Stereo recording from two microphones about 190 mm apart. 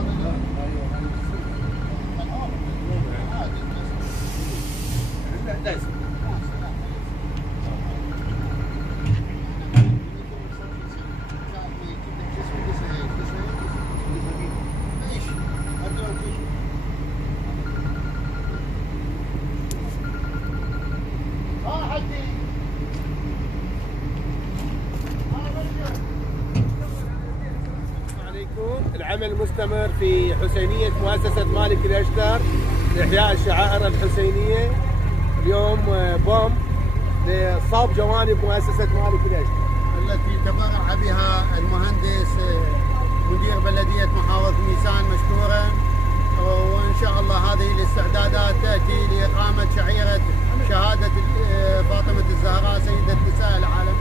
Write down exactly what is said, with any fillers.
العمل مستمر في حسينية مؤسسة مالك الأشتر لإحياء الشعائر الحسينية. اليوم بوم لصوب جوانب مؤسسة مالك الأشتر التي تبرع بها المهندس مدير بلدية محافظة ميسان مشكورا، وإن شاء الله هذه الاستعدادات تأتي لإقامة شعيرة شهادة فاطمة الزهراء سيدة نساء العالم.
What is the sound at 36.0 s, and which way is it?
Vehicle, 10° right (ahead or behind).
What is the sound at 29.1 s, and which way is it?
Speech, 10° right (ahead or behind).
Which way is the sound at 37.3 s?
10° right (ahead or behind).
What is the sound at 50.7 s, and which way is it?
Speech, 10° left (ahead or behind).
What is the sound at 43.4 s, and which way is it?
Speech, 15° left (ahead or behind).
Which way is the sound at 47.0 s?
15° left (ahead or behind).